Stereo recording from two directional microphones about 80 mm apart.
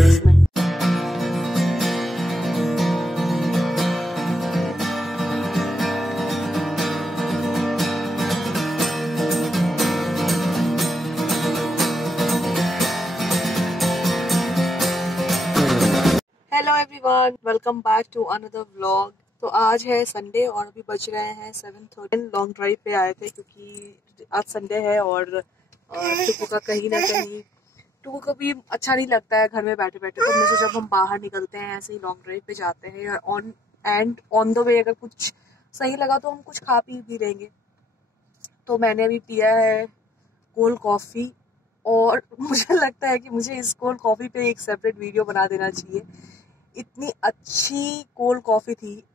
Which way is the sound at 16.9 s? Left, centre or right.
Left.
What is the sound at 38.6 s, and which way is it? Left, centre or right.
Speech, left.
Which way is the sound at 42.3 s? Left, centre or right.
Left.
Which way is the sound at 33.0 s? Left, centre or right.
Left.